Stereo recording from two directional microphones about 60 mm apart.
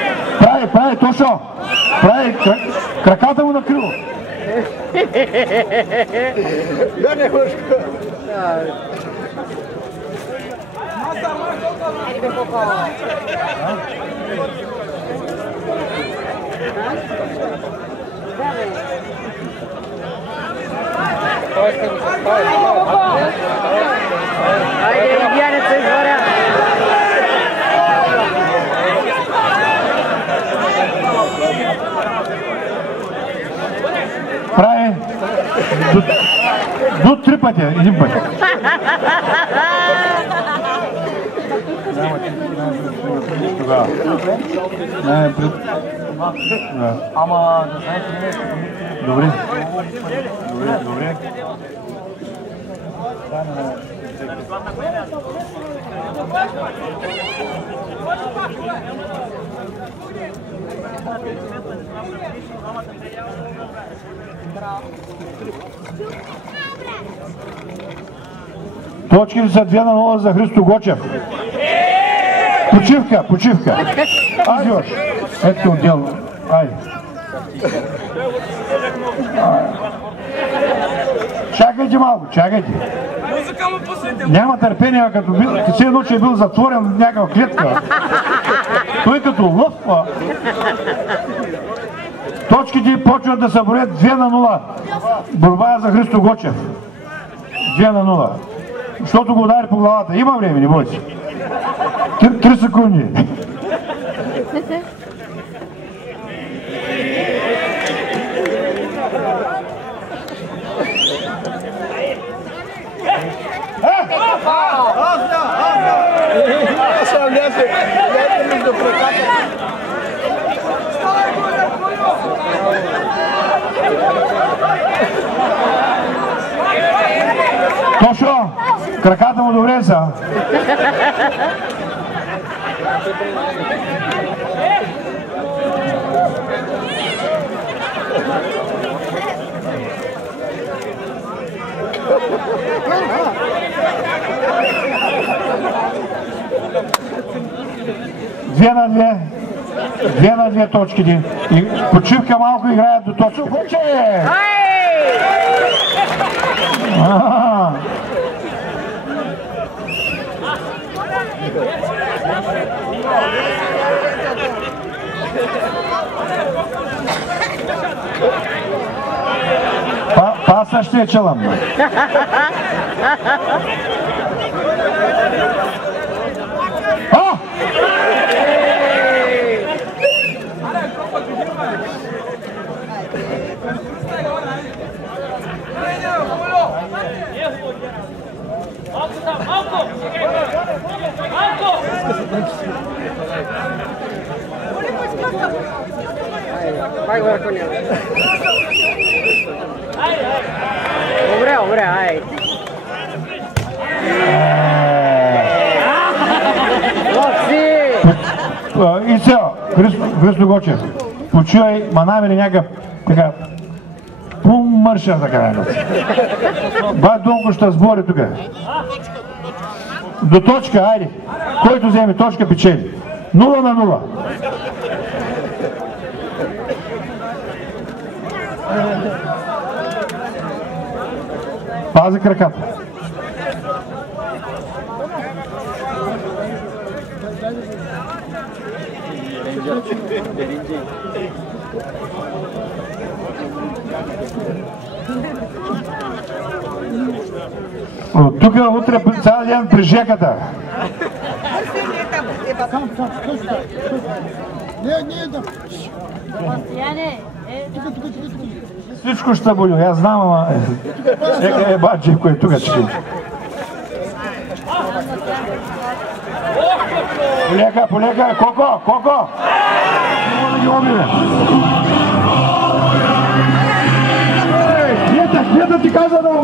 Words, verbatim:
Прави, прави, точно. Прави, краката му накриво. Да не хошко. Ajde, Indianaca izvora. Прави до три пъти, един път. Тогава. Не, пред... Ама, да знаете нещо. Добре. Добре, добре. Точки са две на нула за Христо Гочев. Почивка, почивка. Айде, ето отделно. Айде. Чакайте малко, чакайте. Няма търпение, като все едно, че е бил затворен в някаква клетка. Той като лъв. Точките почват да се броят две на нула. Борба за Христо Гочев. две на нула. Защото го удари по главата. Има време, не бойся. Три секунди. Точно! Краката му добре са. Две на две. Две на две точки. И почивка малко играят до точка. Pasa ще е челам. А! Добре, добре, ай. И сега, Христо Гочев, почувай, ма намери някакъв така пум-мършър така някакъв. Ба Донко ще сбори тук. До точка, айде. Който вземе точка, печели. Нула на нула. Пази краката. От тук утре цял ден при жеката. Всичко ще боли, аз знам, ама е баджи, кой е тук чеки. Полека, полека, Коко, Коко! Не ги убиве. Ето, ето ти каза да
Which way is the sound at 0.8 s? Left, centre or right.
Left.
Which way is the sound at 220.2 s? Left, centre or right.
Left.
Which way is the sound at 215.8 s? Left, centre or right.
Centre.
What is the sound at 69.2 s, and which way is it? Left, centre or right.
A man's voice, left.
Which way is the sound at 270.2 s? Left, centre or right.
Left.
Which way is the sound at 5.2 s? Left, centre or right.
Centre.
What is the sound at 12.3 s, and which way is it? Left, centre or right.
Speech, centre.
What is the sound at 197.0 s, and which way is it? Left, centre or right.
Chatter, left.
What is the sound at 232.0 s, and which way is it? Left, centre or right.
A man's voice, left.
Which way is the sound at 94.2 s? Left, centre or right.
Left.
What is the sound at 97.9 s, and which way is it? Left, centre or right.
A man's voice, left.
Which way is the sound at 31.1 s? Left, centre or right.
Centre.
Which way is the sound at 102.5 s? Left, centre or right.
Left.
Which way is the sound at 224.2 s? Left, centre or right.
Centre.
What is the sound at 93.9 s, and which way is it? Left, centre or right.
A man's voice, left.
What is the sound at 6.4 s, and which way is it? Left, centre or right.
Speech, left.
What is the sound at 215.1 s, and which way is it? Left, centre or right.
A man's voice, left.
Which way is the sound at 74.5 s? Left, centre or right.
Left.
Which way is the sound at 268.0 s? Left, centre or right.
Left.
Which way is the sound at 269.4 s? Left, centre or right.
Centre.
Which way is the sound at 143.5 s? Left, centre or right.
Centre.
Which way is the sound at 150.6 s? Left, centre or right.
Left.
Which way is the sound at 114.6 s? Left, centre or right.
Left.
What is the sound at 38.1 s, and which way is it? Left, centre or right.
Speech, centre.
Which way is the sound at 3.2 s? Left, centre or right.
Left.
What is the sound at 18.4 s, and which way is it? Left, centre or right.
Speech, centre.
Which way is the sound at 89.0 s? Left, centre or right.
Left.